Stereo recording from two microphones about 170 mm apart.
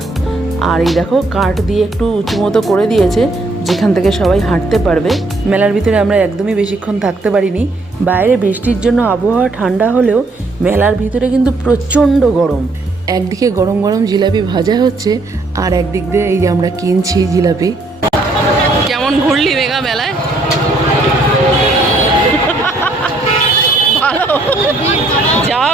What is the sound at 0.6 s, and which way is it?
Speech, centre (ahead or behind).